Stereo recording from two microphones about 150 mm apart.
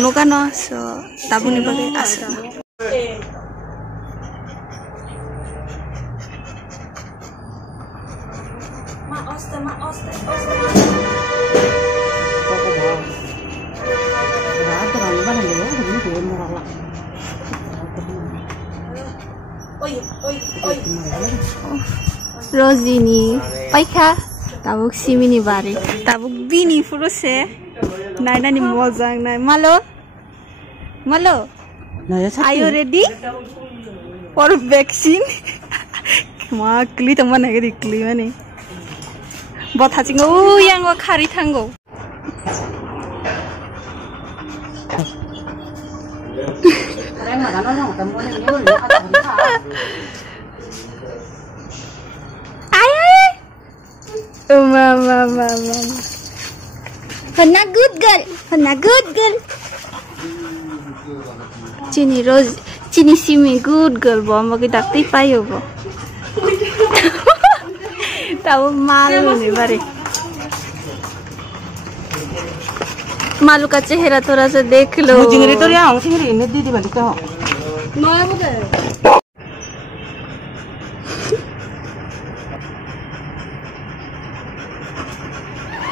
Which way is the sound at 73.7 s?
5° left (ahead or behind).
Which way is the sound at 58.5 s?
20° left (ahead or behind).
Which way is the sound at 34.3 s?
25° right (ahead or behind).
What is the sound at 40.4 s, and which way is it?
Speech, 5° right (ahead or behind).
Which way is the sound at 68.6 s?
20° left (ahead or behind).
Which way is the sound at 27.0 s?
20° right (ahead or behind).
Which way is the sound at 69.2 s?
15° left (ahead or behind).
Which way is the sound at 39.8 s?
20° right (ahead or behind).